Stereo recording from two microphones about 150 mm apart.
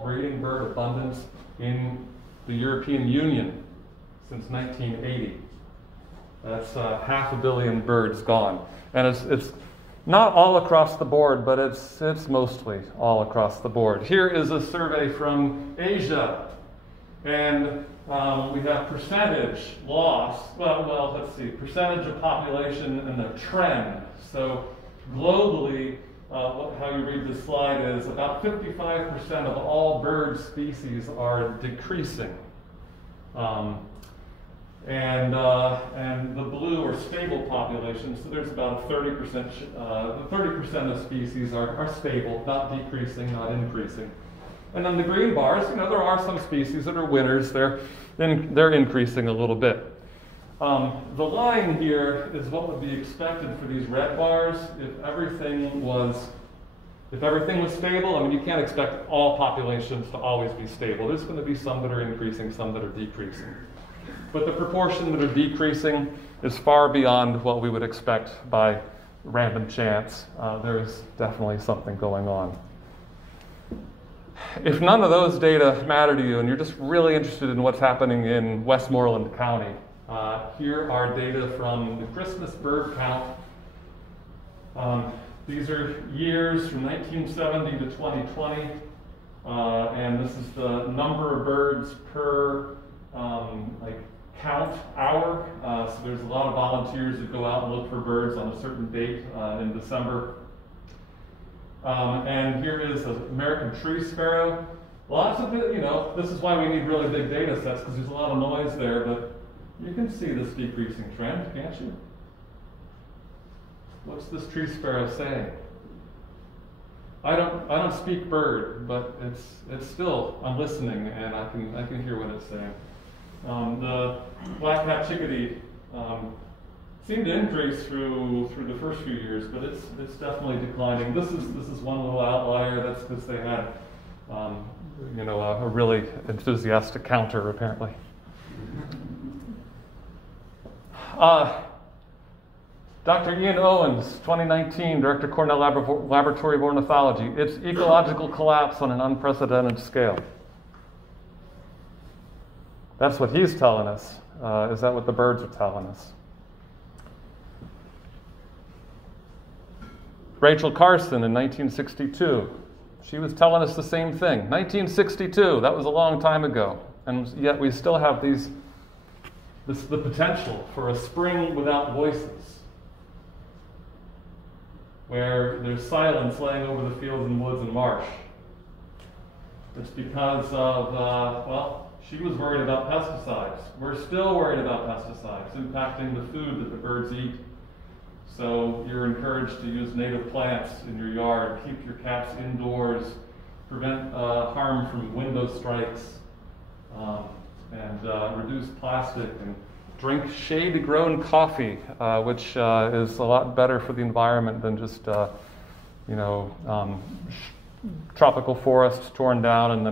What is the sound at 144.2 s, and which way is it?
Speech, 15° left (ahead or behind).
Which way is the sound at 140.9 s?
10° left (ahead or behind).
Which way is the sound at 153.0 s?
20° left (ahead or behind).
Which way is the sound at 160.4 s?
Centre (ahead or behind).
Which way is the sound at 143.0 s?
25° left (ahead or behind).